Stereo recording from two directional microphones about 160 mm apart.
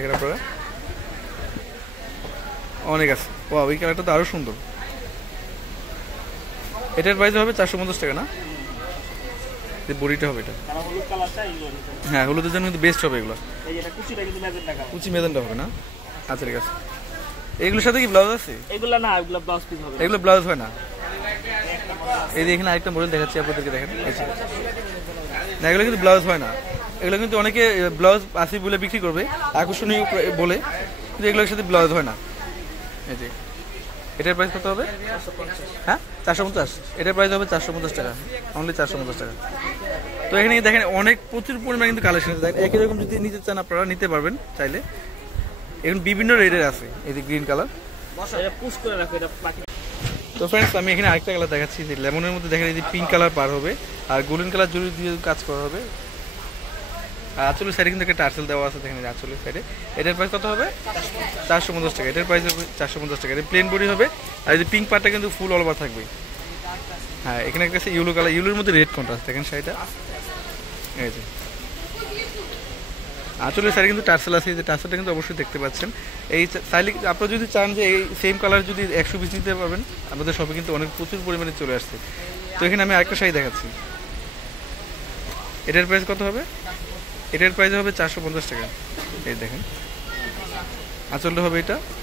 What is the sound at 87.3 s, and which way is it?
Speech, 5° left (ahead or behind).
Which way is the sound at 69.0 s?
15° left (ahead or behind).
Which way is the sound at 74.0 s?
30° left (ahead or behind).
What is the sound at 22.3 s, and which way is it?
Speech, centre (ahead or behind).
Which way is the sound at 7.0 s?
Centre (ahead or behind).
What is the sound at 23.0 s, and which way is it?
Speech, 10° right (ahead or behind).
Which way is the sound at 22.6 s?
10° right (ahead or behind).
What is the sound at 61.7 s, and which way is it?
Speech, centre (ahead or behind).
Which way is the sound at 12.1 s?
Centre (ahead or behind).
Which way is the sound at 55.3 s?
15° right (ahead or behind).